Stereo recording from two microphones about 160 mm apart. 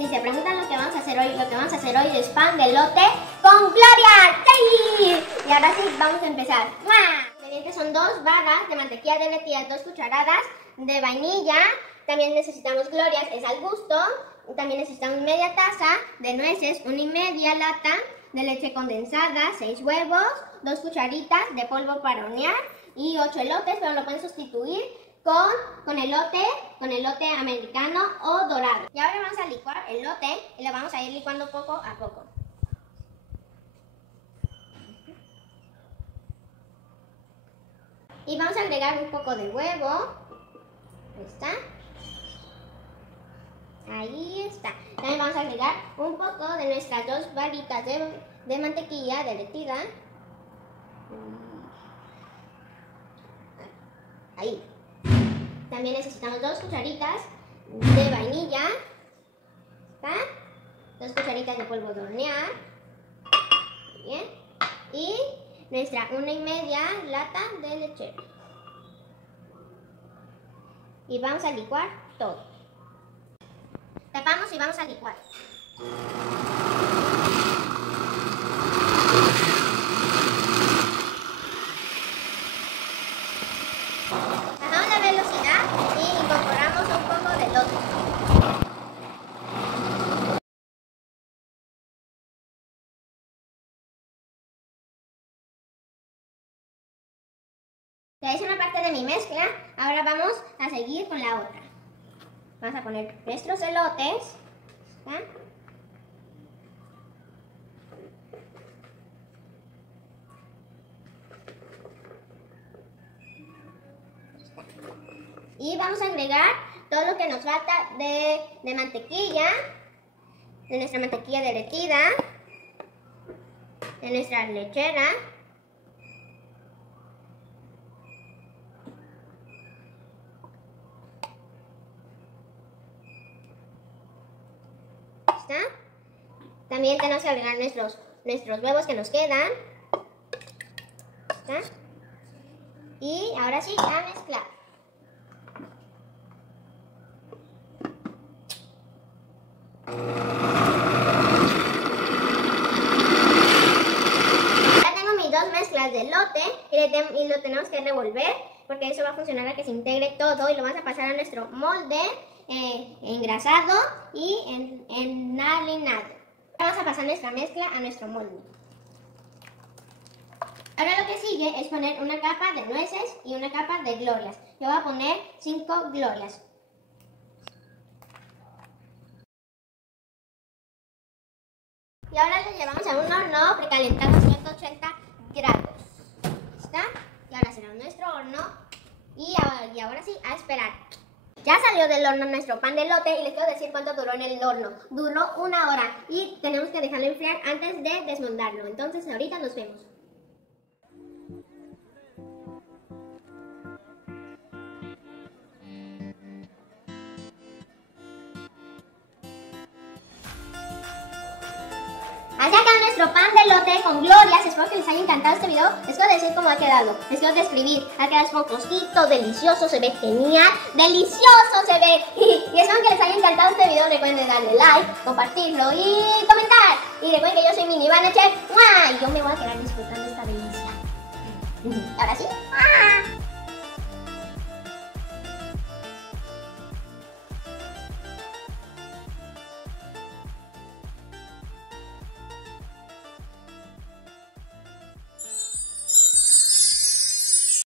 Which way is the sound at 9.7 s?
50° right (ahead or behind).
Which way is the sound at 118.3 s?
45° right (ahead or behind).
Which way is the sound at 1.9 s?
10° right (ahead or behind).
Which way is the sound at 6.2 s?
15° right (ahead or behind).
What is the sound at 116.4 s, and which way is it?
A child's voice, 45° right (ahead or behind).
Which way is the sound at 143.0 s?
45° right (ahead or behind).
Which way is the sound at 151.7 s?
5° left (ahead or behind).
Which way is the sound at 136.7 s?
55° right (ahead or behind).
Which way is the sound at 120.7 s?
50° right (ahead or behind).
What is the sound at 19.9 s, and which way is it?
A woman's voice, 50° right (ahead or behind).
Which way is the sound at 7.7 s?
25° right (ahead or behind).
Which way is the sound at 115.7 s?
25° right (ahead or behind).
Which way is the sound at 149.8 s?
15° left (ahead or behind).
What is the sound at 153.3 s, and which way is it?
Boat, 45° left (ahead or behind).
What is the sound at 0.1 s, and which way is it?
Music, 5° right (ahead or behind).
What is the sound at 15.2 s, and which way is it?
A woman's voice, 45° right (ahead or behind).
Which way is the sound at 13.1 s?
30° right (ahead or behind).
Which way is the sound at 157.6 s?
10° right (ahead or behind).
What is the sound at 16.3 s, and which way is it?
A woman's voice, 70° right (ahead or behind).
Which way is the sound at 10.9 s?
65° right (ahead or behind).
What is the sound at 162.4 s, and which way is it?
A child's voice, 40° right (ahead or behind).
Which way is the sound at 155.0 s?
15° right (ahead or behind).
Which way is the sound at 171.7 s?
25° right (ahead or behind).